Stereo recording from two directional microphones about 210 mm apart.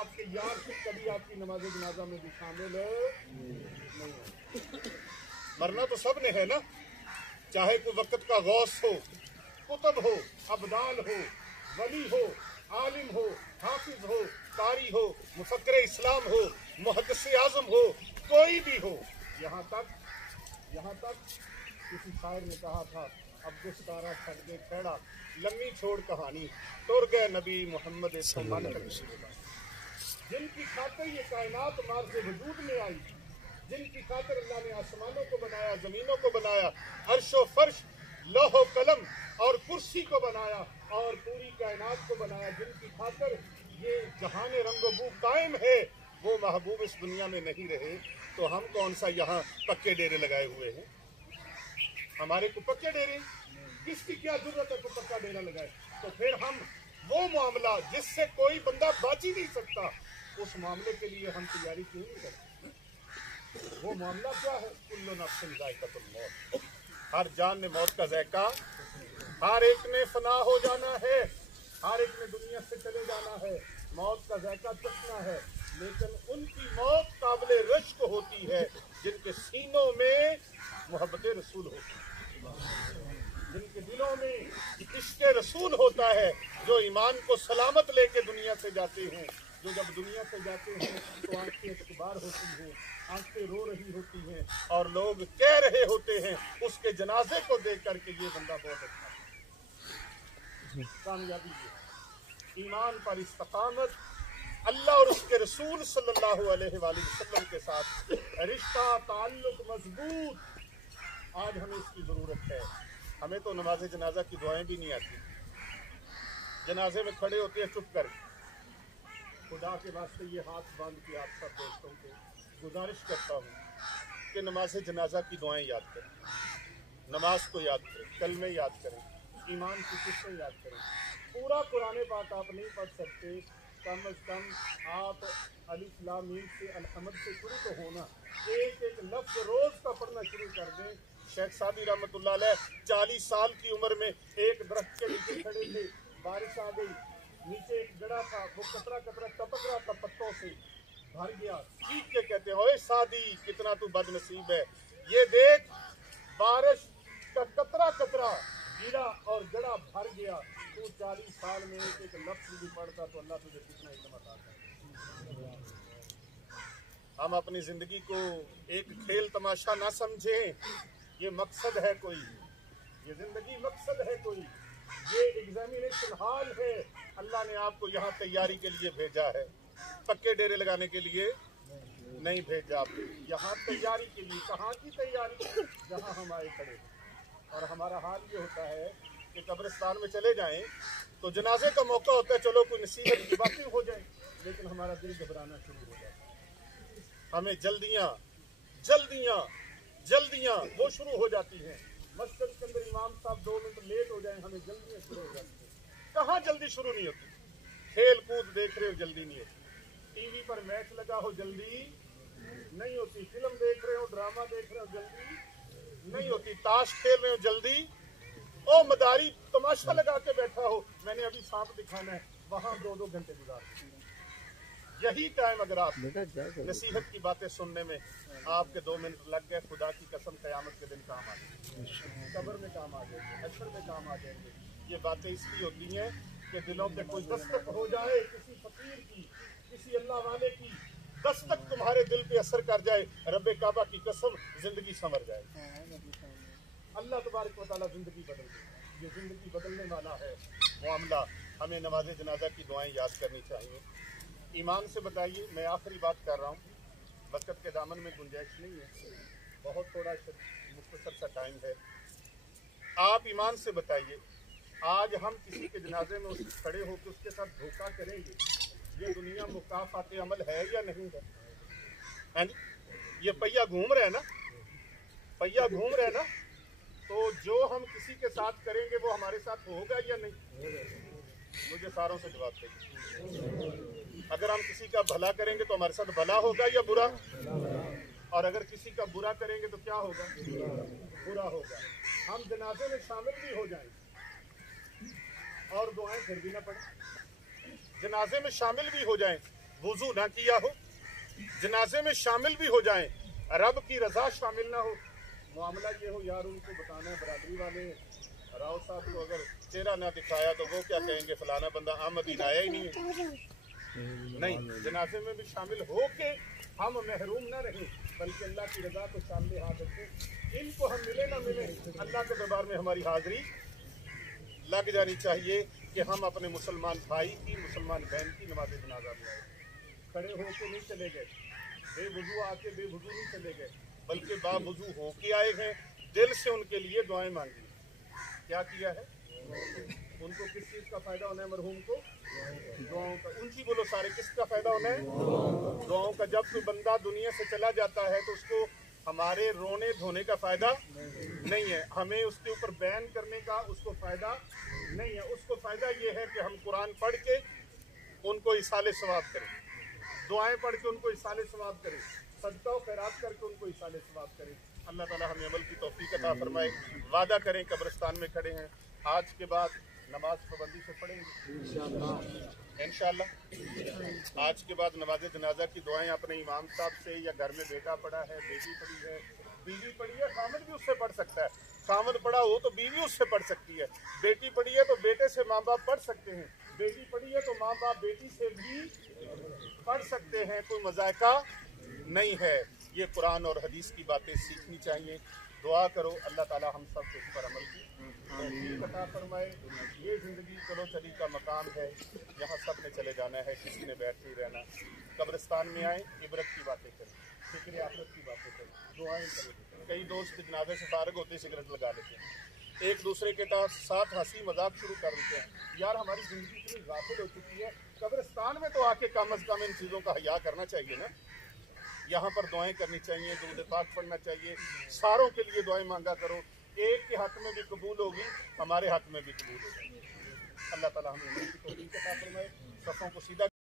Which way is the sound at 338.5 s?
15° right (ahead or behind).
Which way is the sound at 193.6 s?
15° right (ahead or behind).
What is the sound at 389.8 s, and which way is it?
A man's voice, 20° right (ahead or behind).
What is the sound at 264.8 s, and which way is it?
Speech, 15° right (ahead or behind).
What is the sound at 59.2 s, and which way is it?
Speech, 45° right (ahead or behind).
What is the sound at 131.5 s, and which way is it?
Speech, 20° right (ahead or behind).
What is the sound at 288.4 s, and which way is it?
A man's voice, 15° right (ahead or behind).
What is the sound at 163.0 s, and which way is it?
Speech, 20° right (ahead or behind).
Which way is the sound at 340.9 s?
15° right (ahead or behind).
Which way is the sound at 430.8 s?
20° right (ahead or behind).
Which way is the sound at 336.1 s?
20° right (ahead or behind).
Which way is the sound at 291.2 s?
20° right (ahead or behind).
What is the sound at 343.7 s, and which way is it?
Speech, 20° right (ahead or behind).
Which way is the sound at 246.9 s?
15° right (ahead or behind).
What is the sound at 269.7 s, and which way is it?
Speech, 15° right (ahead or behind).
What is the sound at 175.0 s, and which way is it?
A man's voice, 25° left (ahead or behind).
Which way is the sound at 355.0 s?
20° right (ahead or behind).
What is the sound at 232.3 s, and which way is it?
Speech, 15° right (ahead or behind).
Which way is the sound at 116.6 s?
20° right (ahead or behind).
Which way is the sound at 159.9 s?
20° right (ahead or behind).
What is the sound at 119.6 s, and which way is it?
Speech, 20° right (ahead or behind).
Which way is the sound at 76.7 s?
15° right (ahead or behind).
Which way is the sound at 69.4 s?
15° right (ahead or behind).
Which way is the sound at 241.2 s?
20° right (ahead or behind).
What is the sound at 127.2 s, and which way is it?
Speech, 20° right (ahead or behind).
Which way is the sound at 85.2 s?
15° right (ahead or behind).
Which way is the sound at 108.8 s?
20° right (ahead or behind).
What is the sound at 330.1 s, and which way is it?
Speech, 10° right (ahead or behind).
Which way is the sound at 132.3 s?
30° right (ahead or behind).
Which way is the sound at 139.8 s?
15° right (ahead or behind).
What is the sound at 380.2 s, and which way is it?
Speech, 20° right (ahead or behind).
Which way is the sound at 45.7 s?
20° right (ahead or behind).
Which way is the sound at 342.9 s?
20° right (ahead or behind).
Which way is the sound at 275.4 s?
25° right (ahead or behind).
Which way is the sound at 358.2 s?
20° right (ahead or behind).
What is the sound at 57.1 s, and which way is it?
Speech, 20° right (ahead or behind).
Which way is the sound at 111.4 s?
20° right (ahead or behind).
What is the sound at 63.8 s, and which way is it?
Speech, 10° right (ahead or behind).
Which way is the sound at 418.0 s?
15° right (ahead or behind).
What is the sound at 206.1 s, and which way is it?
A man's voice, 15° right (ahead or behind).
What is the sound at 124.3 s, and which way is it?
Speech, 20° right (ahead or behind).